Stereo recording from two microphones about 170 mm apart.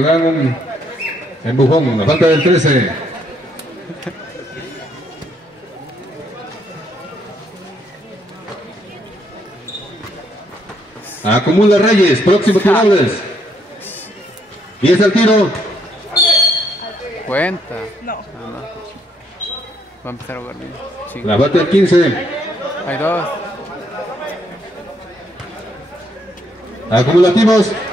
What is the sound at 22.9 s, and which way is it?
Speech, 10° left (ahead or behind).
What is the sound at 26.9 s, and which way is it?
A man's voice, 20° left (ahead or behind).